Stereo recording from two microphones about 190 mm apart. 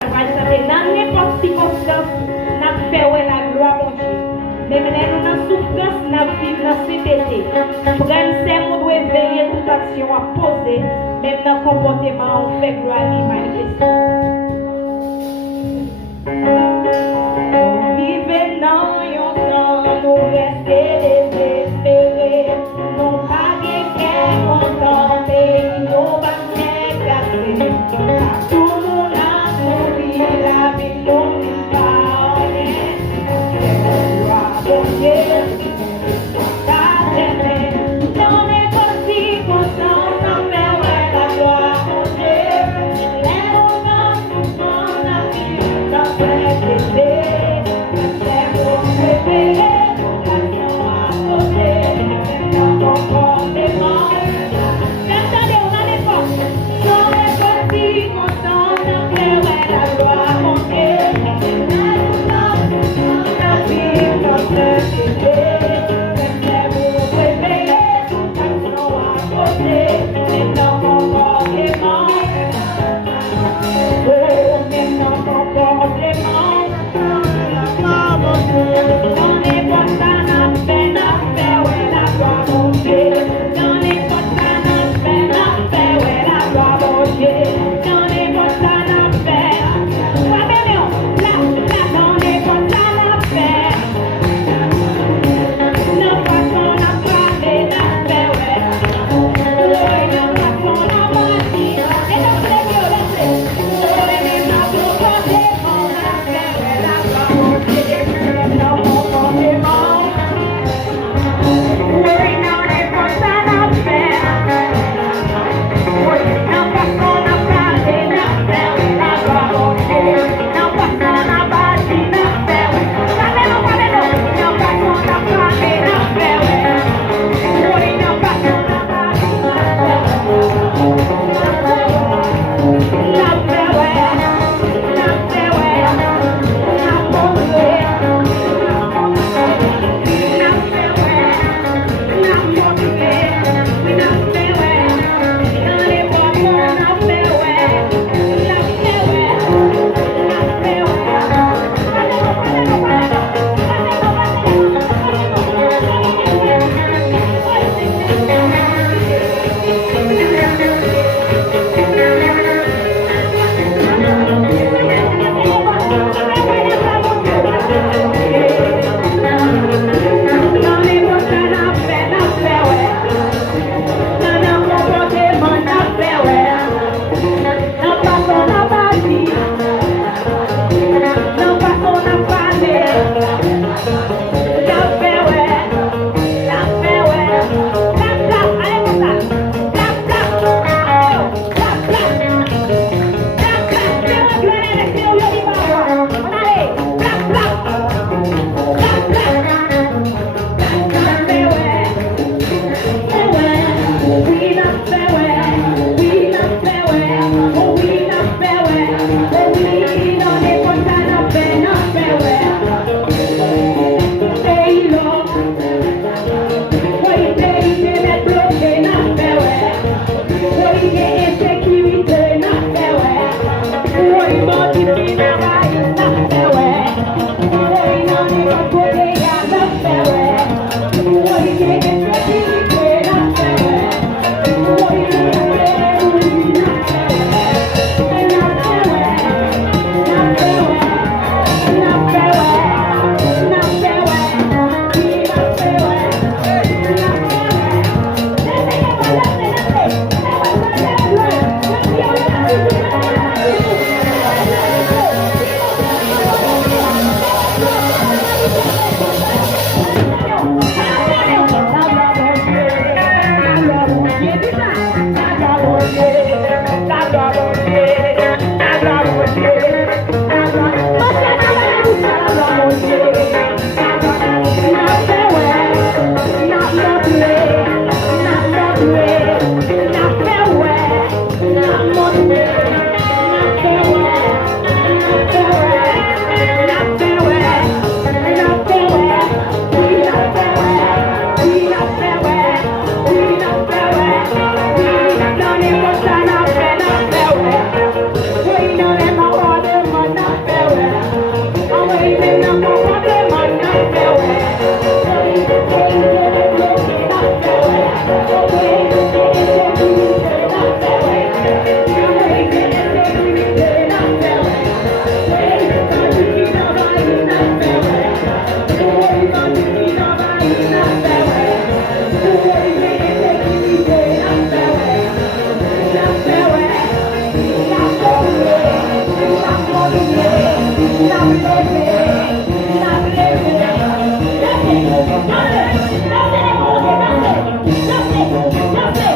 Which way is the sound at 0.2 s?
40° left (ahead or behind).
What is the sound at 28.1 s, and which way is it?
Music, 40° left (ahead or behind).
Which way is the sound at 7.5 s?
40° left (ahead or behind).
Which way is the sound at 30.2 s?
40° left (ahead or behind).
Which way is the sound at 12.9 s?
35° left (ahead or behind).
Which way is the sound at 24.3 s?
35° left (ahead or behind).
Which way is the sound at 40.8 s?
40° left (ahead or behind).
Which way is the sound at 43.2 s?
40° left (ahead or behind).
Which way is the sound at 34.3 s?
40° left (ahead or behind).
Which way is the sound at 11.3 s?
35° left (ahead or behind).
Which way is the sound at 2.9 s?
40° left (ahead or behind).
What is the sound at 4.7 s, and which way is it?
Music, 40° left (ahead or behind).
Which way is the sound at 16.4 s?
40° left (ahead or behind).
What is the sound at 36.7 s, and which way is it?
Music, 40° left (ahead or behind).